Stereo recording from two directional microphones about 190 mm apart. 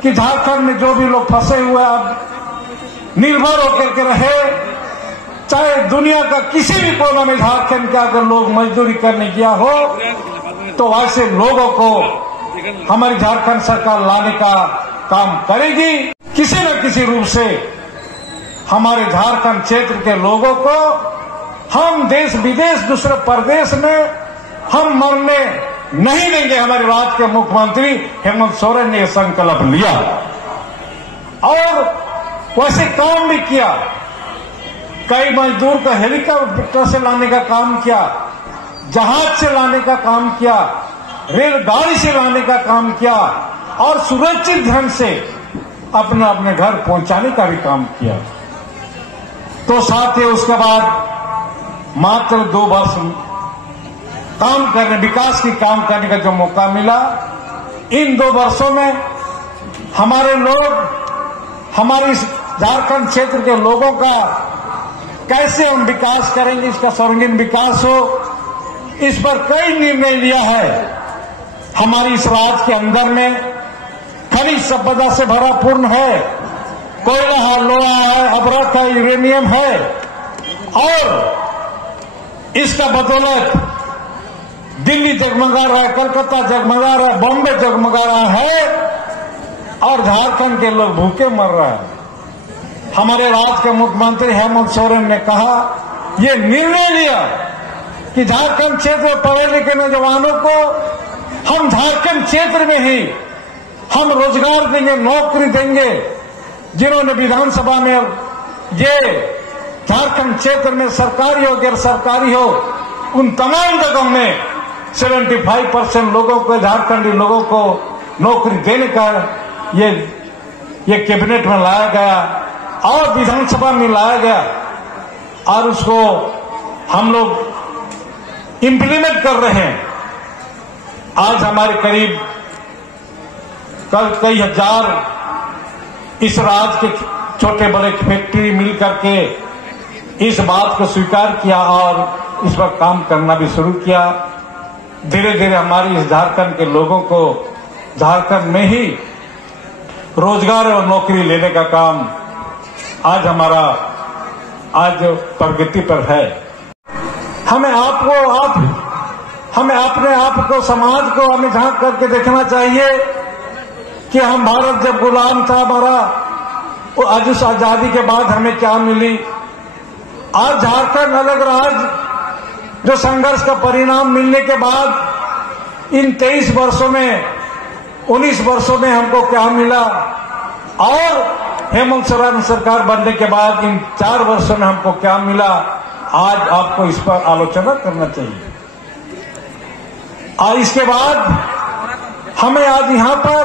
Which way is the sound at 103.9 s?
35° left (ahead or behind).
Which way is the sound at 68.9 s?
40° left (ahead or behind).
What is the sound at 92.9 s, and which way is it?
A man's voice, 40° left (ahead or behind).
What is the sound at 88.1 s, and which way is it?
A man's voice, 35° left (ahead or behind).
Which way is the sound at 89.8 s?
35° left (ahead or behind).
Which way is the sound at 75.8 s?
40° left (ahead or behind).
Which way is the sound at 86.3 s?
35° left (ahead or behind).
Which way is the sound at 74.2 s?
40° left (ahead or behind).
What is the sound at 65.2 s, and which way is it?
A man's voice, 40° left (ahead or behind).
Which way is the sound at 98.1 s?
35° left (ahead or behind).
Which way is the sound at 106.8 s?
35° left (ahead or behind).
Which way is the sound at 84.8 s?
35° left (ahead or behind).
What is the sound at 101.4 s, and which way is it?
A man's voice, 35° left (ahead or behind).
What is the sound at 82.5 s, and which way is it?
A man's voice, 40° left (ahead or behind).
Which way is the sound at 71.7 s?
40° left (ahead or behind).